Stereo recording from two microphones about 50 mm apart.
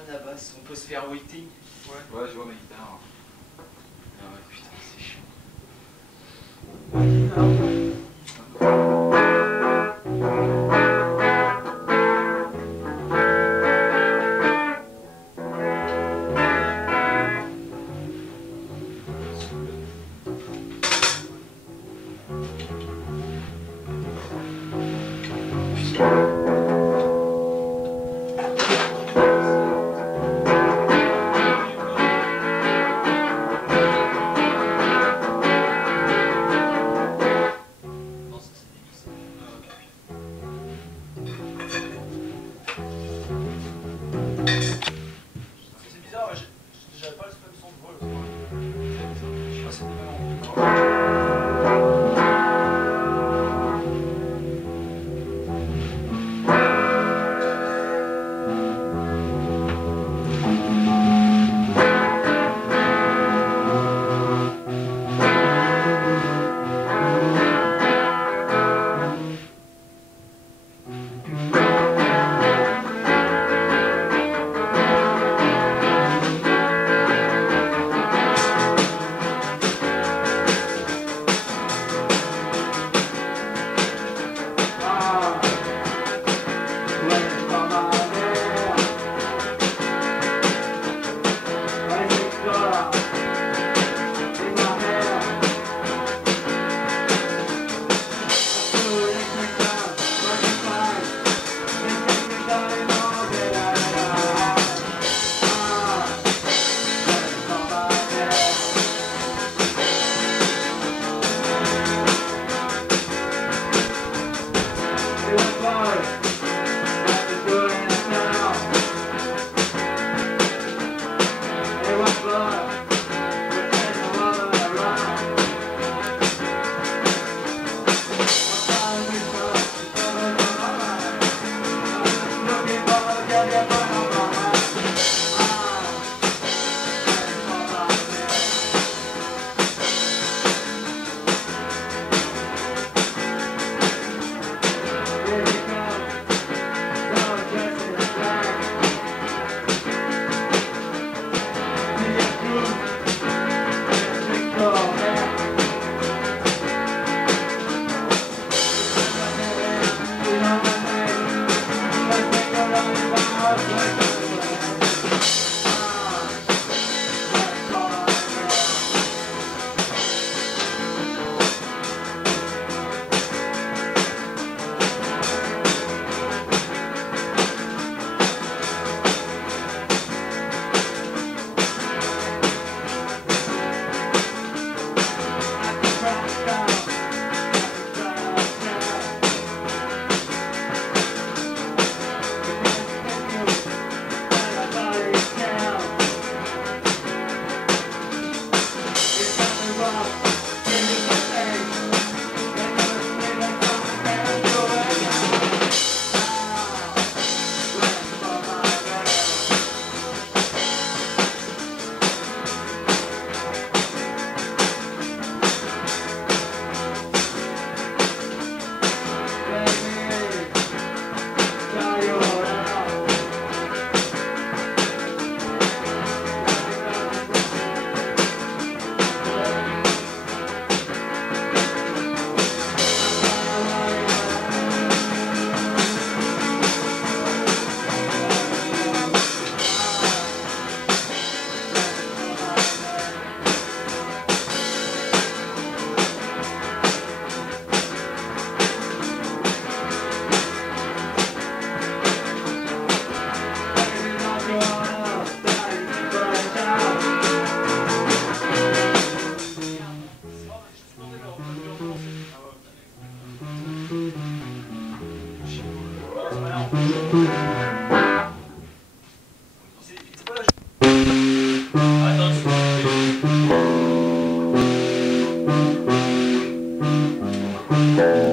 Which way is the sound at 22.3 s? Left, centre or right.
Left.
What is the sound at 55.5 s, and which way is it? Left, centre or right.
Music, left.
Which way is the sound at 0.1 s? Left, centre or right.
Centre.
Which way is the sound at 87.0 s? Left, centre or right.
Left.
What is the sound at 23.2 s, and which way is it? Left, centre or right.
Music, left.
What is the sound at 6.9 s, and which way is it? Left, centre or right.
Music, left.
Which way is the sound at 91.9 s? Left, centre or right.
Left.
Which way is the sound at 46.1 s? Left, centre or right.
Left.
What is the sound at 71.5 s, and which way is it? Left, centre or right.
Music, left.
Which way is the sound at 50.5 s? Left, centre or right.
Left.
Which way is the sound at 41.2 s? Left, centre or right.
Centre.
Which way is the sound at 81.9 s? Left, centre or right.
Left.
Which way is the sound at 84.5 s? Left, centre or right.
Left.